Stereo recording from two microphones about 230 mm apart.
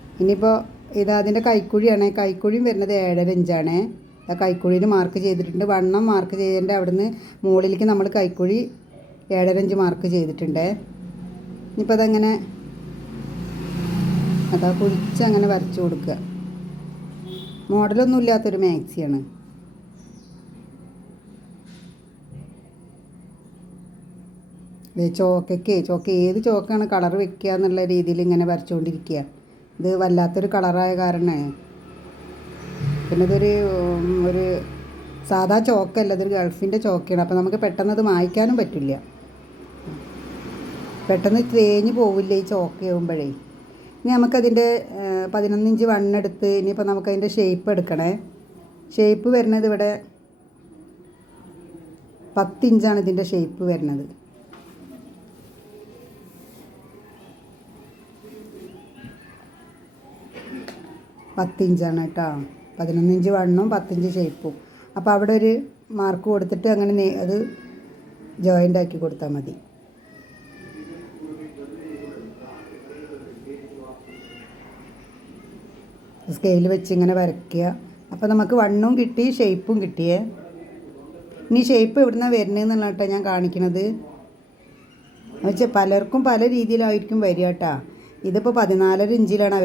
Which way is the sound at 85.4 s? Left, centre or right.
Centre.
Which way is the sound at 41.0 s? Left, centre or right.
Centre.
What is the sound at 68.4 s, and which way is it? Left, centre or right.
A woman's voice, centre.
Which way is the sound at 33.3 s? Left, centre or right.
Centre.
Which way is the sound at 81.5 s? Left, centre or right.
Centre.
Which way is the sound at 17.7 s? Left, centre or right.
Centre.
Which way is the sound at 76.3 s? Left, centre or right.
Centre.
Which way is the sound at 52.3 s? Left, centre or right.
Centre.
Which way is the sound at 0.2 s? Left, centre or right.
Centre.